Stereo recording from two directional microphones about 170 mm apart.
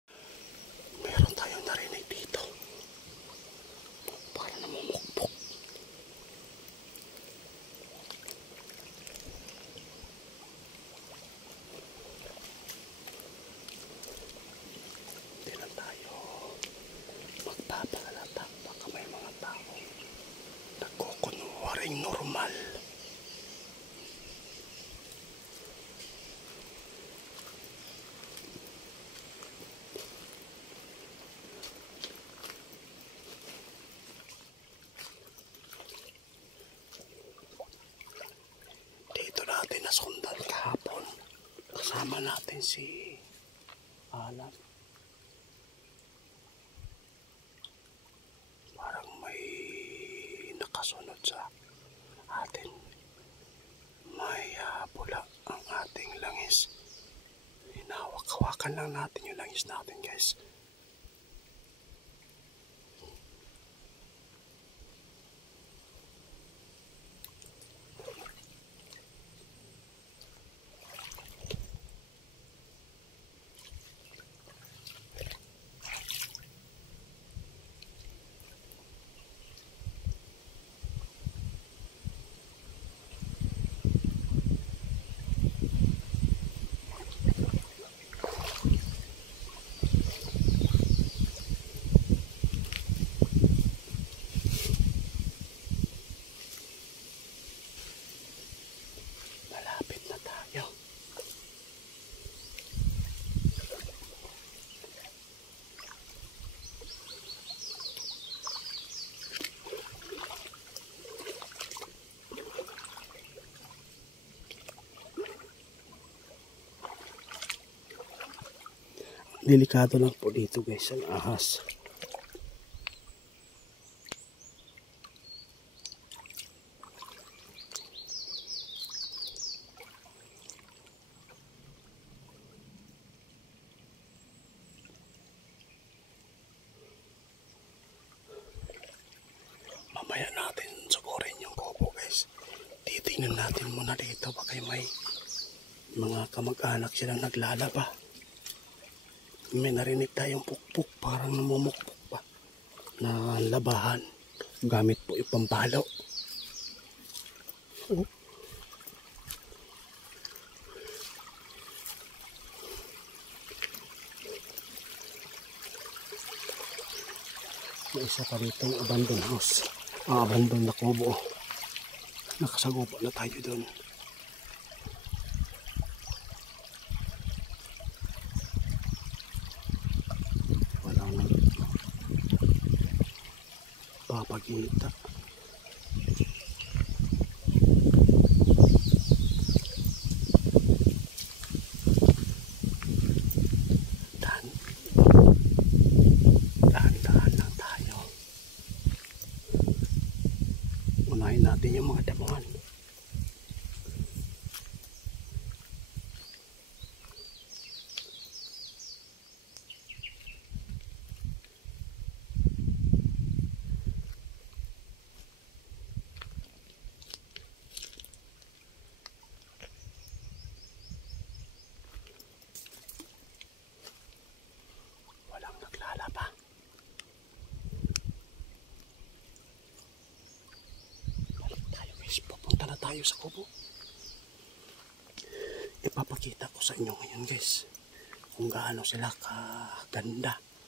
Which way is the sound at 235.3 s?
20° right (ahead or behind).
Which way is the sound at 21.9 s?
Centre (ahead or behind).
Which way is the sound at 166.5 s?
10° left (ahead or behind).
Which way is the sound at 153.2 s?
35° left (ahead or behind).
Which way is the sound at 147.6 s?
40° left (ahead or behind).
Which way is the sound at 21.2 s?
Centre (ahead or behind).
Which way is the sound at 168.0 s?
15° right (ahead or behind).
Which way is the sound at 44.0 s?
30° left (ahead or behind).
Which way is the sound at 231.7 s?
40° right (ahead or behind).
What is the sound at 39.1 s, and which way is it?
Whispering, 25° left (ahead or behind).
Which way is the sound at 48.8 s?
10° left (ahead or behind).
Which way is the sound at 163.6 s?
15° left (ahead or behind).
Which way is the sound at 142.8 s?
35° left (ahead or behind).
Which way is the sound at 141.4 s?
15° left (ahead or behind).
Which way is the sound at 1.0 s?
20° left (ahead or behind).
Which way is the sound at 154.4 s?
10° left (ahead or behind).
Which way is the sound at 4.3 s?
30° left (ahead or behind).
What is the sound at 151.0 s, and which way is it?
Speech, 30° left (ahead or behind).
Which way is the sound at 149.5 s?
20° left (ahead or behind).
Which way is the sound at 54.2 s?
10° left (ahead or behind).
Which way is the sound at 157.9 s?
20° left (ahead or behind).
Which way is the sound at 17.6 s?
30° left (ahead or behind).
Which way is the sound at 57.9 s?
5° right (ahead or behind).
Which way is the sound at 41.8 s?
30° left (ahead or behind).